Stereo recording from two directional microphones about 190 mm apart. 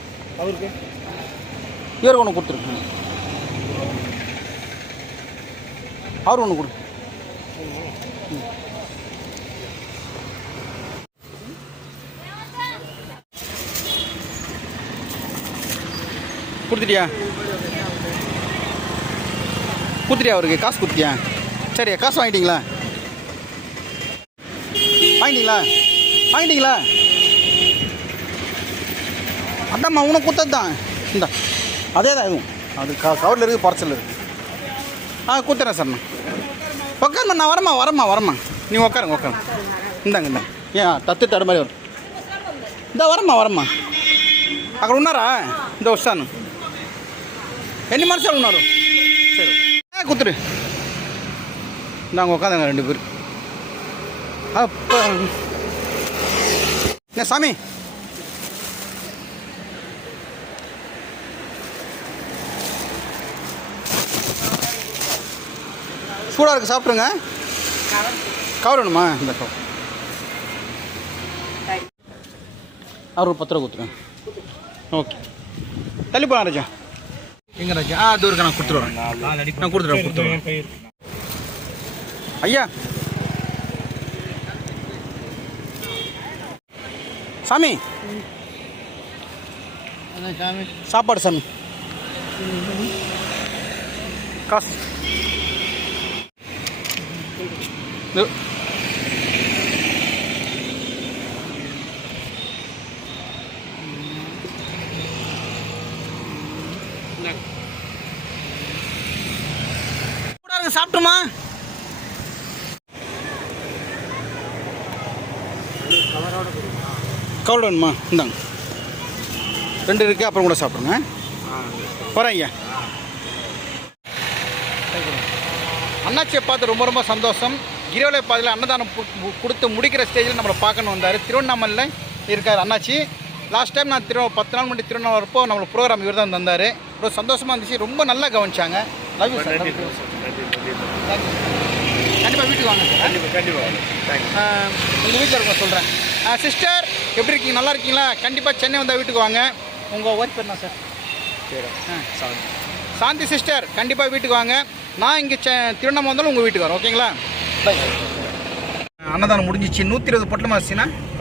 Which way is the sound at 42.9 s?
35° left (ahead or behind).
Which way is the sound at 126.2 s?
5° right (ahead or behind).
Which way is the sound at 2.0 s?
25° left (ahead or behind).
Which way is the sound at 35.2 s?
15° left (ahead or behind).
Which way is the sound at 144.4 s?
10° right (ahead or behind).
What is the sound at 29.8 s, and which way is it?
Speech, 15° left (ahead or behind).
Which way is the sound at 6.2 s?
25° left (ahead or behind).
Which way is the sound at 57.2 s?
20° left (ahead or behind).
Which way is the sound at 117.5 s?
35° left (ahead or behind).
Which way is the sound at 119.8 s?
20° left (ahead or behind).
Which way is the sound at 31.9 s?
30° left (ahead or behind).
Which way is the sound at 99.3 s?
50° left (ahead or behind).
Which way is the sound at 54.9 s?
Centre (ahead or behind).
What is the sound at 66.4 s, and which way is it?
Speech, 20° left (ahead or behind).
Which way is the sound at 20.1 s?
10° left (ahead or behind).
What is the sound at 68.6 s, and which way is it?
Speech, 5° left (ahead or behind).